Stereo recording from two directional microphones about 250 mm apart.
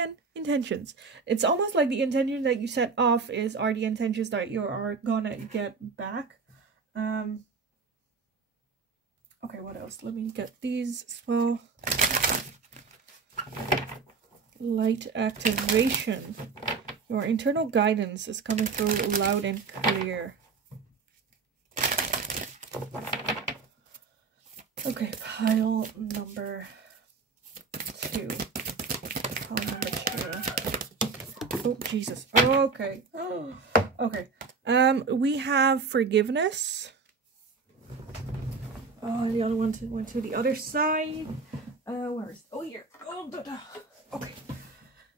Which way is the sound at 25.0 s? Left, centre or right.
Right.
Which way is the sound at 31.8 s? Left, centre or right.
Right.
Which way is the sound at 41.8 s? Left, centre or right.
Centre.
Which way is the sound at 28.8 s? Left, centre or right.
Right.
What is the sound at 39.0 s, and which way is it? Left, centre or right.
Speech, right.